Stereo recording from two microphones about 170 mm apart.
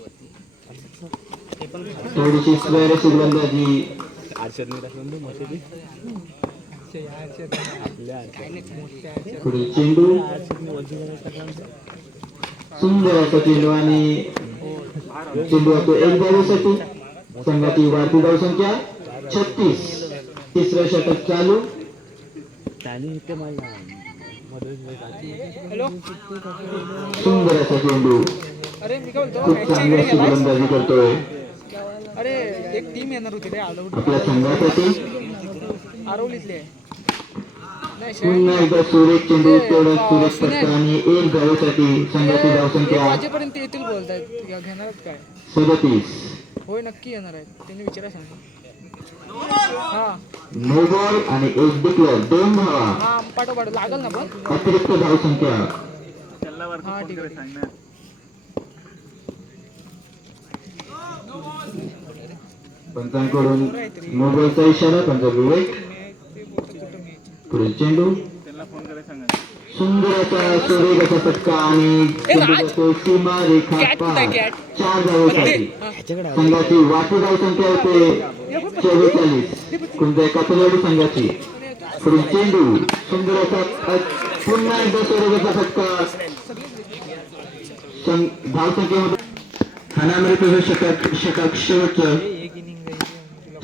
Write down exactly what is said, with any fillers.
थोडीशी स्क्वेअर सुगंधाची पुढे चेंडू सुंदर असा चेंडू आणि चेंडू असतो एक धावेसाठी संघाची वाढती धावसंख्या छत्तीस. तिसरं षटक चालू. सुंदर असा चेंडू खूप चांगली सुगंधाची करतोय आपल्या संघासाठी. पुन्हा एकदा सुरेश चेंडू तेवढा सुरेश फटका आणि एक धावेसाठी संघाची धावसंख्या सदतीस. होय नक्की येणार आहे त्यांनी विचारा सांग. नो बॉल आणि एक डिक्लेअर दोन धावा पाठोपाठ लागल ना पण अतिरिक्त धावसंख्या. हा ठीक आहे सांगणार. पंचांकडून मोबाईलचा इशारा पंचा विवेक. पुढे चेंडू सुंदर असा सुरेख असा फटका आणि सीमा रेखा पार चार धावेसाठी संघाची वाटी धावसंख्या होते चव्वेचाळीस. कोणत्या एका खेळाडू संघाची. पुढे चेंडू सुंदर असा पुन्हा एकदा सुरेख असा फटका धावसंख्येमध्ये खानामध्ये तुझं षटक षटक शेवटचं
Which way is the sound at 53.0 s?
65° left (ahead or behind).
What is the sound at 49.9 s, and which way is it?
Speech, 70° left (ahead or behind).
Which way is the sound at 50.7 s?
Centre (ahead or behind).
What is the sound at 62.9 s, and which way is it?
Speech, centre (ahead or behind).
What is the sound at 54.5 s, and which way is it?
Speech, centre (ahead or behind).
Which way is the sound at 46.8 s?
70° left (ahead or behind).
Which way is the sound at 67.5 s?
5° left (ahead or behind).